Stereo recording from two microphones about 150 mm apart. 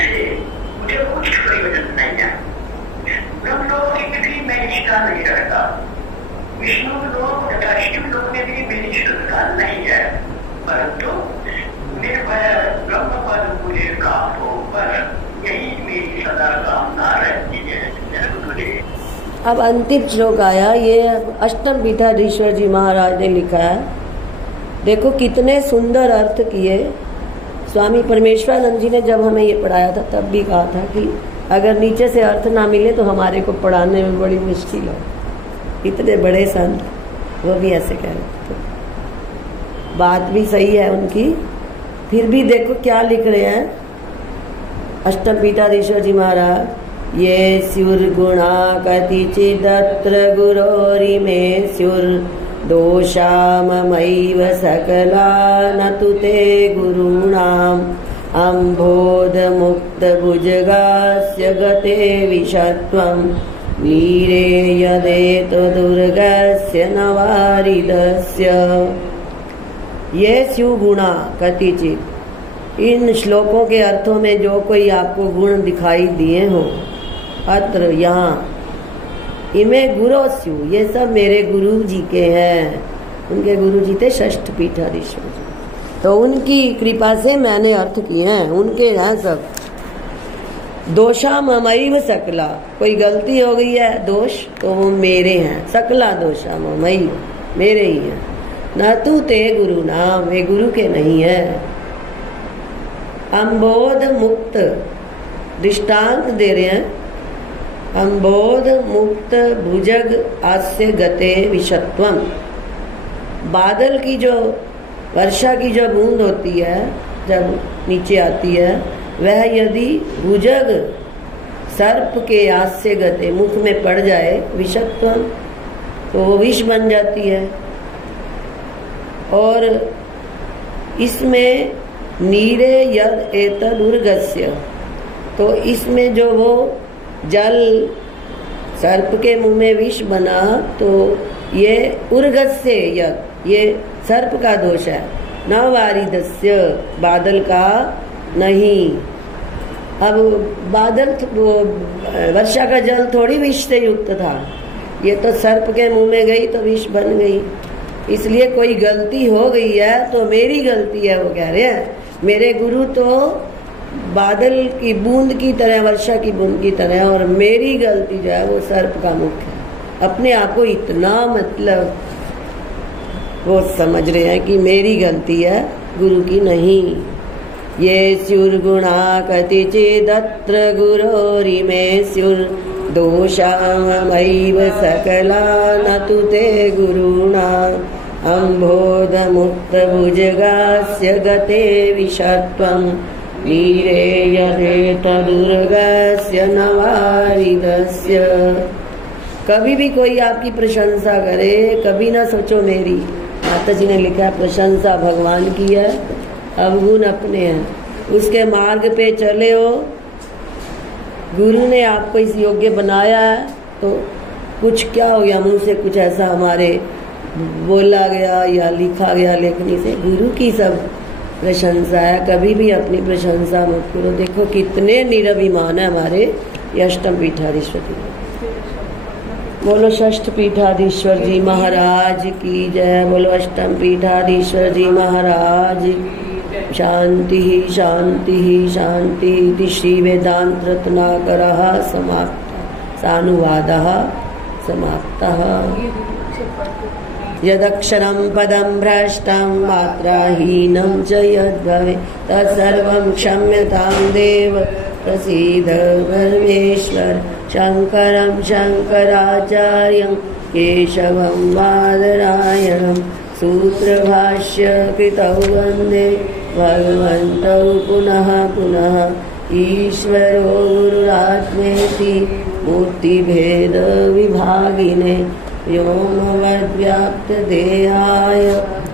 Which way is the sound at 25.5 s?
40° right (ahead or behind).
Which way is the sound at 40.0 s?
45° right (ahead or behind).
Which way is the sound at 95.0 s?
50° right (ahead or behind).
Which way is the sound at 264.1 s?
55° right (ahead or behind).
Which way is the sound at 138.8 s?
55° right (ahead or behind).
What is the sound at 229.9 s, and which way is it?
Speech, 45° right (ahead or behind).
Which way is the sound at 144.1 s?
55° right (ahead or behind).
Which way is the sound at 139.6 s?
55° right (ahead or behind).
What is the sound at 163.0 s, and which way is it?
A woman's voice, 55° right (ahead or behind).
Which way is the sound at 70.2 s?
55° right (ahead or behind).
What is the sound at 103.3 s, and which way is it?
Speech, 55° right (ahead or behind).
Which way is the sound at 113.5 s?
55° right (ahead or behind).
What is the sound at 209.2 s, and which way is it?
Speech, 45° right (ahead or behind).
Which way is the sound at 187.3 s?
45° right (ahead or behind).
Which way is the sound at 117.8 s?
50° right (ahead or behind).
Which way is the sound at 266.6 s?
50° right (ahead or behind).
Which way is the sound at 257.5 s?
55° right (ahead or behind).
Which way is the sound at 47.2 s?
50° right (ahead or behind).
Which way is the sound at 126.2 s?
55° right (ahead or behind).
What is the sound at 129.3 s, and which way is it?
Speech, 55° right (ahead or behind).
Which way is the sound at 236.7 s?
50° right (ahead or behind).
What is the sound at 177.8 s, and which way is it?
A woman's voice, 45° right (ahead or behind).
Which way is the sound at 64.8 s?
50° right (ahead or behind).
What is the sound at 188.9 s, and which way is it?
Mantra, 50° right (ahead or behind).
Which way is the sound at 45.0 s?
50° right (ahead or behind).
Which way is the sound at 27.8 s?
40° right (ahead or behind).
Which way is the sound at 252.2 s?
55° right (ahead or behind).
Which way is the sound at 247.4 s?
45° right (ahead or behind).